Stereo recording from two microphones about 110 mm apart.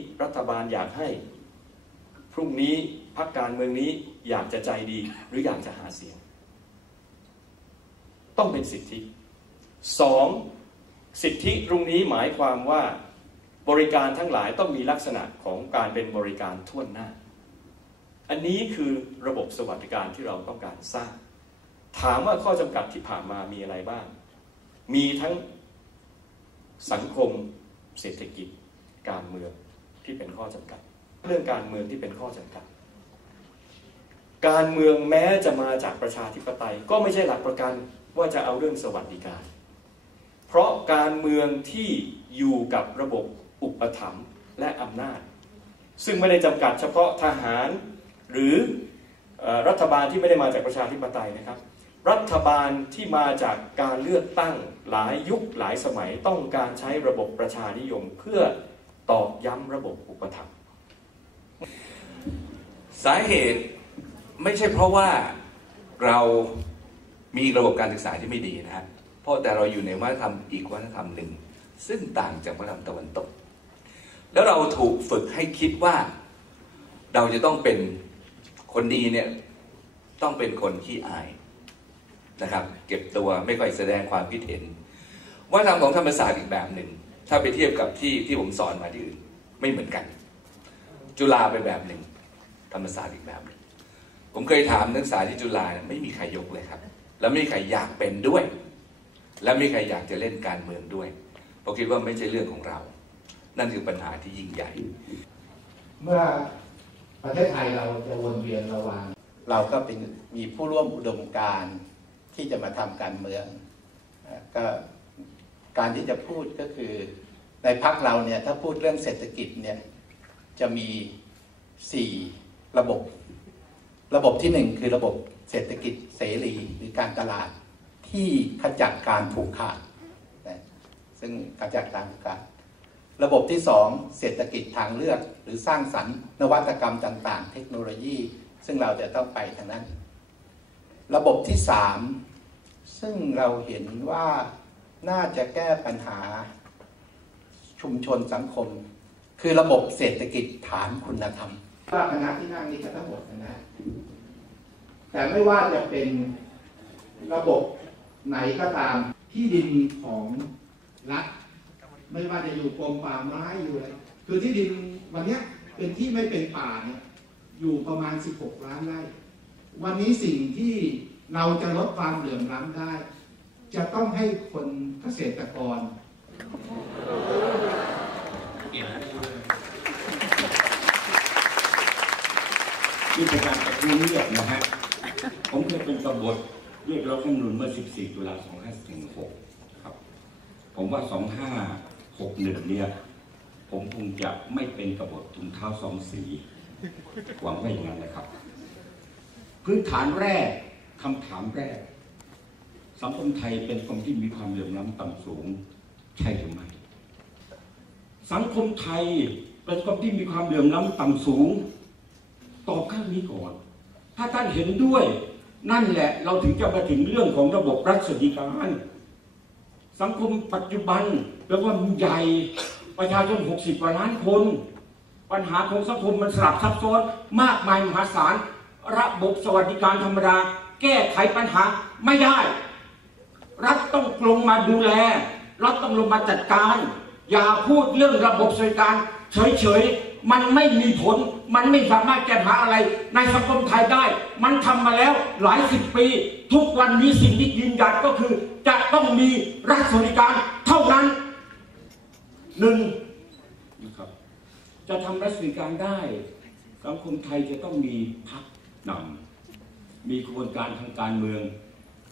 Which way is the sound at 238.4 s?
10° right (ahead or behind).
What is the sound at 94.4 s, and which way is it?
Speech, 25° left (ahead or behind).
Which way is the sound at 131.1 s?
20° left (ahead or behind).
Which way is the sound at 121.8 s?
20° left (ahead or behind).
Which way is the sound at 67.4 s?
20° left (ahead or behind).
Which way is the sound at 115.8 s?
20° left (ahead or behind).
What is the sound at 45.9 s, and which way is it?
A man's voice, 30° left (ahead or behind).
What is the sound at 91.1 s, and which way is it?
A man's voice, 25° left (ahead or behind).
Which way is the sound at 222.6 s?
5° left (ahead or behind).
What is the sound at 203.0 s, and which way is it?
A man's voice, 10° right (ahead or behind).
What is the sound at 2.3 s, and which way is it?
Speech, 25° left (ahead or behind).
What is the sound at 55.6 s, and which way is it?
A man's voice, 30° left (ahead or behind).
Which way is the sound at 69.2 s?
25° left (ahead or behind).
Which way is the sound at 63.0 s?
20° left (ahead or behind).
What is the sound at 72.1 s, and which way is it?
Speech, 25° left (ahead or behind).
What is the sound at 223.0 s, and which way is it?
A man's voice, 15° right (ahead or behind).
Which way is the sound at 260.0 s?
15° right (ahead or behind).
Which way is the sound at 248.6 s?
15° right (ahead or behind).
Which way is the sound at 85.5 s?
25° left (ahead or behind).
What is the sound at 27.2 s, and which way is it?
A man's voice, 25° left (ahead or behind).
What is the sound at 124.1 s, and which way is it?
A man's voice, 20° left (ahead or behind).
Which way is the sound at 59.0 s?
25° left (ahead or behind).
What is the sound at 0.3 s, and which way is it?
Speech, 25° left (ahead or behind).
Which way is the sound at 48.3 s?
25° left (ahead or behind).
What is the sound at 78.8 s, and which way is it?
Speech, 20° left (ahead or behind).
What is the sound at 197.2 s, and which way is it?
A man's voice, 45° right (ahead or behind).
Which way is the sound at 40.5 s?
30° left (ahead or behind).